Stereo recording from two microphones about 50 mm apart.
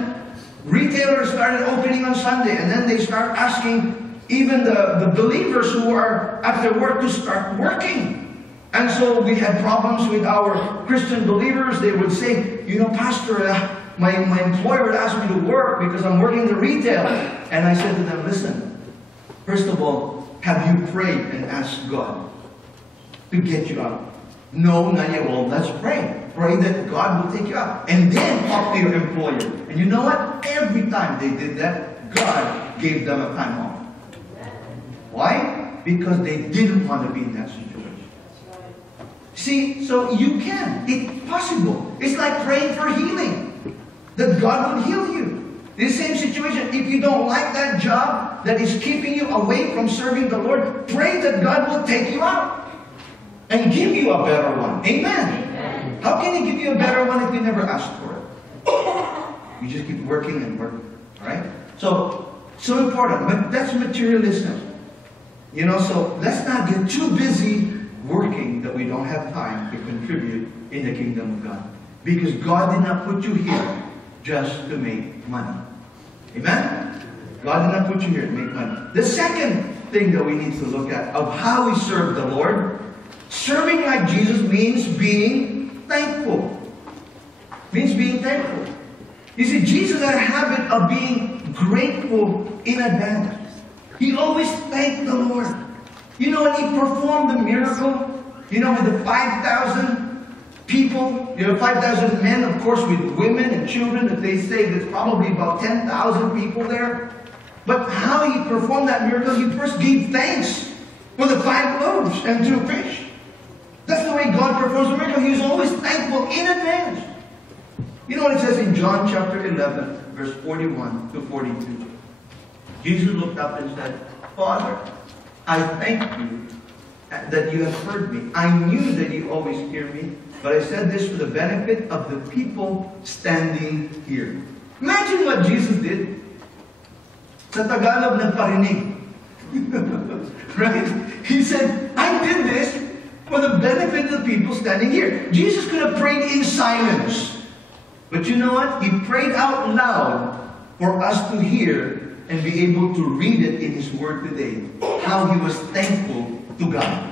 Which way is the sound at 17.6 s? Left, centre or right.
Left.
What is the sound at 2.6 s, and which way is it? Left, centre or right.
A man's voice, centre.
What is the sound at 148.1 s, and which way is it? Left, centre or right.
A man's voice, centre.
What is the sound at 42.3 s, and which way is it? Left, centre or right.
A man's voice, centre.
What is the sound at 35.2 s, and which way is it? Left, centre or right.
A man's voice, centre.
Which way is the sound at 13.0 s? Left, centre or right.
Left.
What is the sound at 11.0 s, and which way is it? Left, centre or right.
A man's voice, centre.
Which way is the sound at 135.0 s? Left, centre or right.
Left.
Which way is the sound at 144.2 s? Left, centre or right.
Centre.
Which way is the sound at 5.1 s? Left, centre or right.
Centre.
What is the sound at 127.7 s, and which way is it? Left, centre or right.
A man's voice, centre.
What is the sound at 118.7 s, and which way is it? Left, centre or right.
A man's voice, centre.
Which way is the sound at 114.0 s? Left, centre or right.
Centre.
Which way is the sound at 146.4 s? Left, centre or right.
Centre.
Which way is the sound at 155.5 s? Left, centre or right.
Centre.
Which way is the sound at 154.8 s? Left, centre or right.
Right.